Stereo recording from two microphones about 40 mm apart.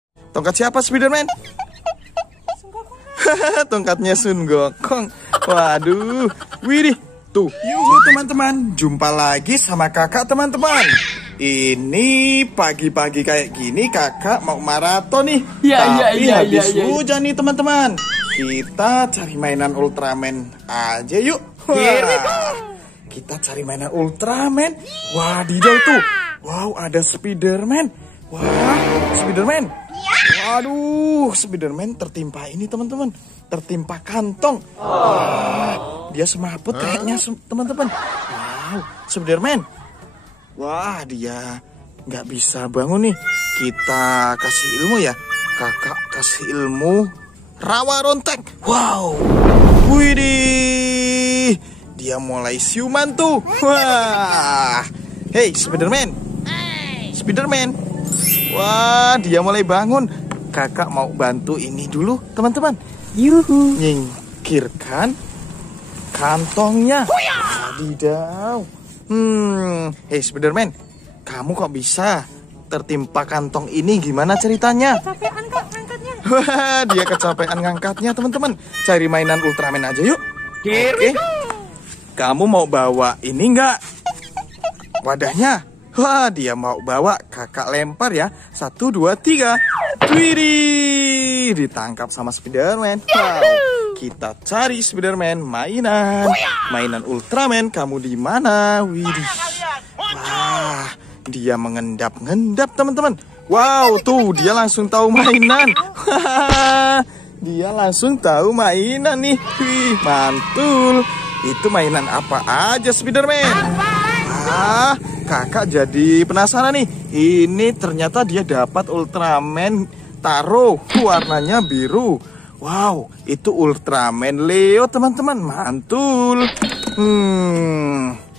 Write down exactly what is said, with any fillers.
Tongkat siapa, Spiderman? Tongkatnya Sun Gokong. Waduh, widih. Tuh, yuk teman-teman, jumpa lagi sama kakak teman-teman. Ini pagi-pagi kayak gini kakak mau maraton nih. Ya, Tapi ya, ya, habis ya, ya, hujan nih teman-teman. Kita cari mainan Ultraman aja yuk. Wah, kita cari mainan Ultraman. Wadidaw tuh. Wow, ada Spiderman. Wah, Spiderman. Waduh, Spiderman tertimpa ini teman-teman. Tertimpa kantong. Wah, dia semaput kayaknya teman-teman. Wow, Spiderman. Wah, dia nggak bisa bangun nih. Kita kasih ilmu ya. Kakak kasih ilmu rawa rontek. Wow. Widih. Dia mulai siuman tuh. Wah. Hey, Spiderman. Spiderman. Wah, dia mulai bangun. Kakak mau bantu ini dulu, teman-teman. Yuhu. Nyingkirkan kantongnya. Wadidaw. Hmm, hey Spiderman, kamu kok bisa tertimpa kantong ini? Gimana ceritanya? Kecapean kak ngangkatnya. Wah, dia kecapean ngangkatnya teman-teman. Cari mainan Ultraman aja yuk. Oke. Okay. Kamu mau bawa ini enggak? Wadahnya. Wah, dia mau bawa. Kakak lempar ya. Satu, dua, tiga. Widih, ditangkap sama Spiderman. Wow. Kita cari Spiderman mainan. Mainan Ultraman, kamu di mana? Widih. Wah, dia mengendap-ngendap teman-teman. Wow, tuh dia langsung tahu mainan. Dia langsung tahu mainan nih. Wih, mantul. Itu mainan apa aja Spiderman? Ah, kakak jadi penasaran nih. Ini ternyata dia dapat Ultraman Taro, warnanya biru. Wow, itu Ultraman Leo teman-teman, mantul. Hmm,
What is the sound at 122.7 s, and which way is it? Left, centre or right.
Speech, left.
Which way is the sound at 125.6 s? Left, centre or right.
Left.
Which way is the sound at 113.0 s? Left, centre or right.
Centre.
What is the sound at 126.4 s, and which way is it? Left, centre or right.
Speech, centre.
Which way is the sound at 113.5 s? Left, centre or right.
Centre.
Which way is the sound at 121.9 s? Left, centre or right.
Left.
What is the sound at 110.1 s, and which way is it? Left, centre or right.
Speech, centre.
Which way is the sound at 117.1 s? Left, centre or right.
Centre.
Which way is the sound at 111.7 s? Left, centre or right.
Left.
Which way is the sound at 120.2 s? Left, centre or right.
Left.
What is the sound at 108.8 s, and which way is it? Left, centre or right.
Speech, left.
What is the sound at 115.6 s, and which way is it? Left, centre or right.
Speech, left.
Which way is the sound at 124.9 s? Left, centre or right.
Left.